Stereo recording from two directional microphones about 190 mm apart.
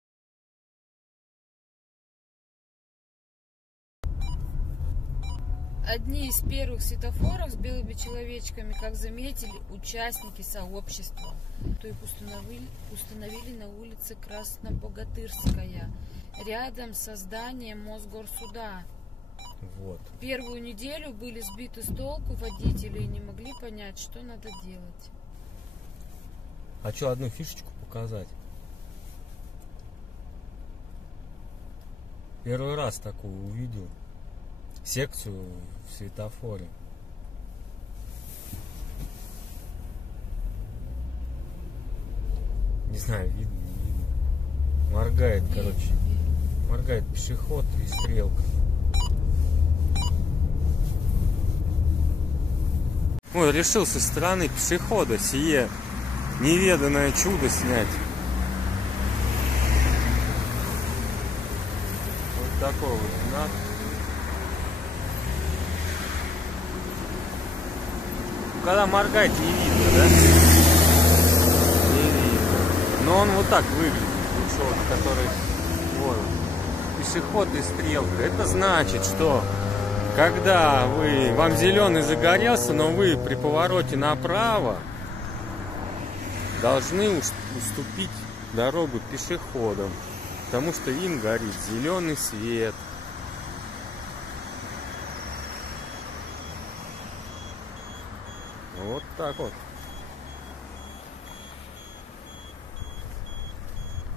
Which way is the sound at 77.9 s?
5° right (ahead or behind).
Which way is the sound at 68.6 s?
5° right (ahead or behind).